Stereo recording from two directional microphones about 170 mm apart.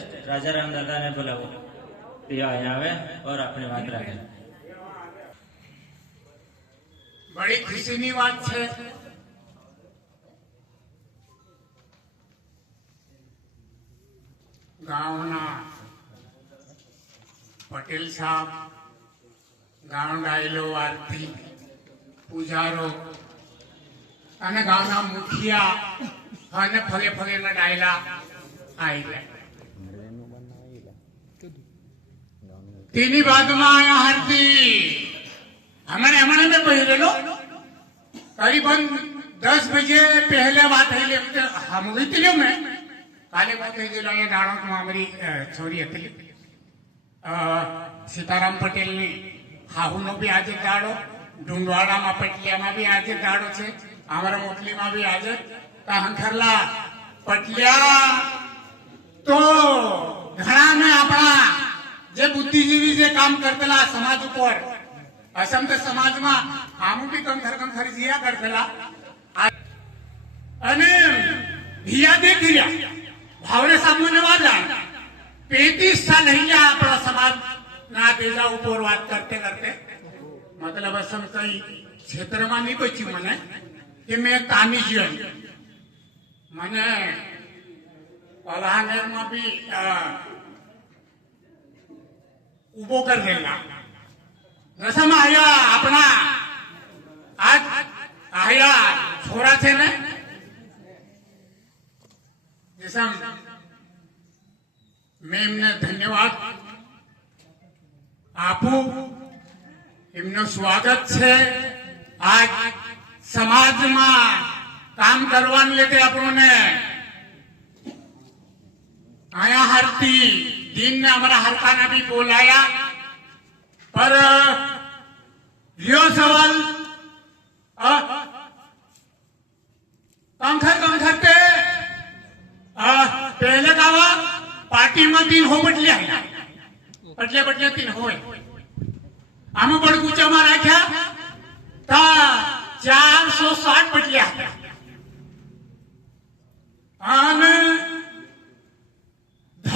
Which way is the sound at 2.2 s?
55° left (ahead or behind).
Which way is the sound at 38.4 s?
15° right (ahead or behind).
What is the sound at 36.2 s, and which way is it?
A man's voice, 20° right (ahead or behind).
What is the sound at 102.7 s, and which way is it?
Speech, 15° right (ahead or behind).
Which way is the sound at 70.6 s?
15° right (ahead or behind).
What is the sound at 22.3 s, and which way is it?
A man's voice, 15° right (ahead or behind).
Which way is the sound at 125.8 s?
15° right (ahead or behind).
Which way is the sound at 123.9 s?
15° right (ahead or behind).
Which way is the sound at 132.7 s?
10° right (ahead or behind).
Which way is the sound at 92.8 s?
20° right (ahead or behind).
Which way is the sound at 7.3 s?
10° right (ahead or behind).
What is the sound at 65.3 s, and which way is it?
A man's voice, 10° right (ahead or behind).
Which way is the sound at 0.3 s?
60° left (ahead or behind).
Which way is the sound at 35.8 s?
5° right (ahead or behind).